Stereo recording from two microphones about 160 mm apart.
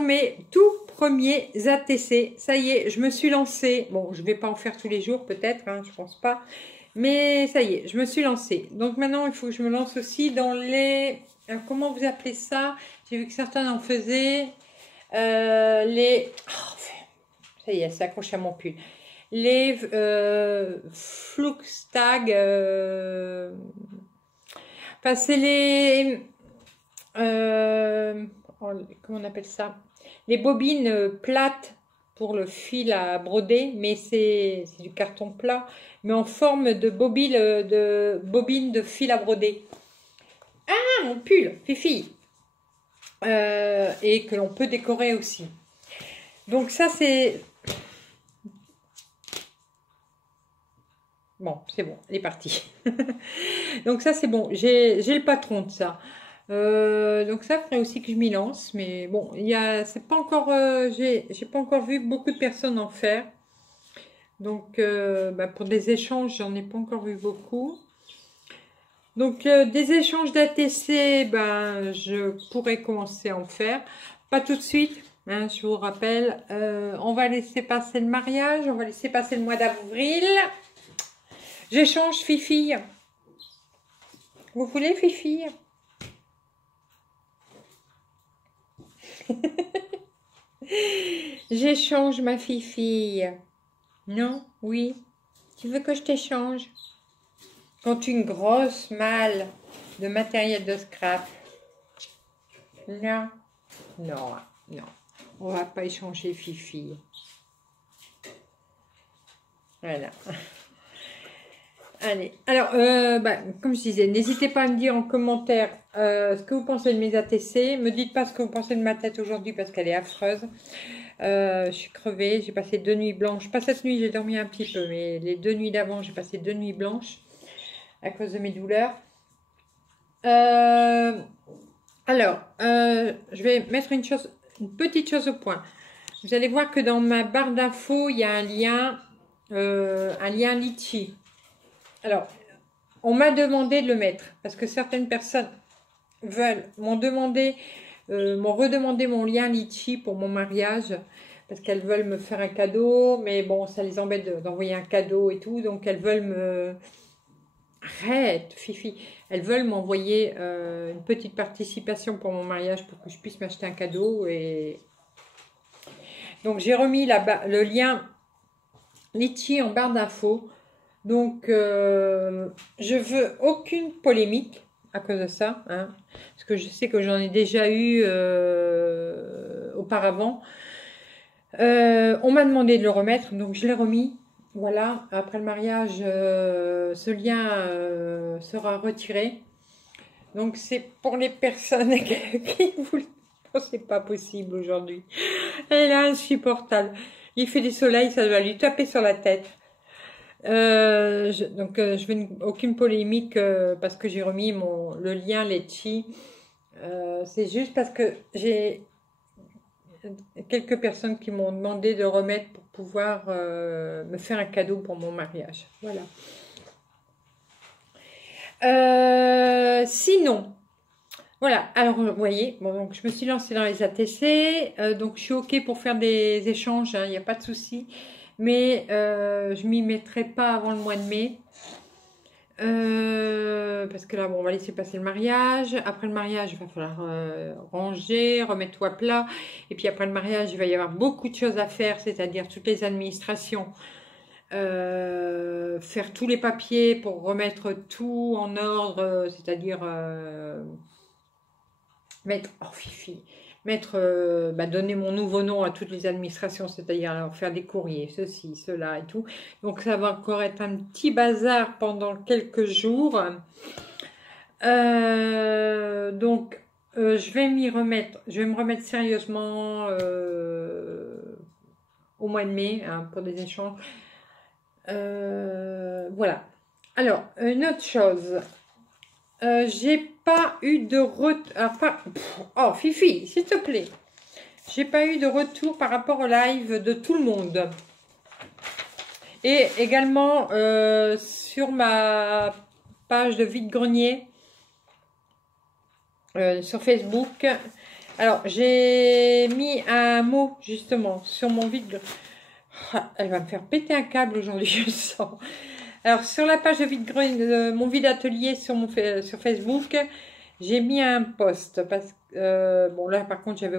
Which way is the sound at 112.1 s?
5° right (ahead or behind).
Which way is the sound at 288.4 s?
15° left (ahead or behind).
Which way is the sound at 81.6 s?
10° right (ahead or behind).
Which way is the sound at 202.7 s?
10° right (ahead or behind).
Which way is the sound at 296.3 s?
5° right (ahead or behind).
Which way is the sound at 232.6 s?
10° right (ahead or behind).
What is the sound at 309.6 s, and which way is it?
Speech, 15° left (ahead or behind).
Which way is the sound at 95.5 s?
Centre (ahead or behind).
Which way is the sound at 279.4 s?
10° right (ahead or behind).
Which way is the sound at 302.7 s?
10° right (ahead or behind).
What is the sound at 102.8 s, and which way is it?
Speech, 10° right (ahead or behind).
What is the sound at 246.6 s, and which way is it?
Speech, 10° right (ahead or behind).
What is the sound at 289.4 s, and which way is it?
Speech, 5° right (ahead or behind).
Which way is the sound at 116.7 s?
15° right (ahead or behind).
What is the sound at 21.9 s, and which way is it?
Speech, 10° right (ahead or behind).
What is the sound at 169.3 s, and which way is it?
Speech, 20° right (ahead or behind).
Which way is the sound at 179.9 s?
10° right (ahead or behind).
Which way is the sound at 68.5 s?
10° right (ahead or behind).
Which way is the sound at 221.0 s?
10° right (ahead or behind).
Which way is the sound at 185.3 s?
15° right (ahead or behind).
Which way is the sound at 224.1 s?
10° right (ahead or behind).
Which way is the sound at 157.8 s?
15° right (ahead or behind).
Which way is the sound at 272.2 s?
10° right (ahead or behind).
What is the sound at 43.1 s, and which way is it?
Speech, 10° right (ahead or behind).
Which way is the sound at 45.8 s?
5° right (ahead or behind).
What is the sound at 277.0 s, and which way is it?
Speech, 10° right (ahead or behind).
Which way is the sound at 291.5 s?
10° right (ahead or behind).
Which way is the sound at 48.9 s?
20° left (ahead or behind).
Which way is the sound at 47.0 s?
10° right (ahead or behind).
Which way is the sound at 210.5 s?
10° right (ahead or behind).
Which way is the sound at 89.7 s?
5° right (ahead or behind).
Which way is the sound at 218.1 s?
5° right (ahead or behind).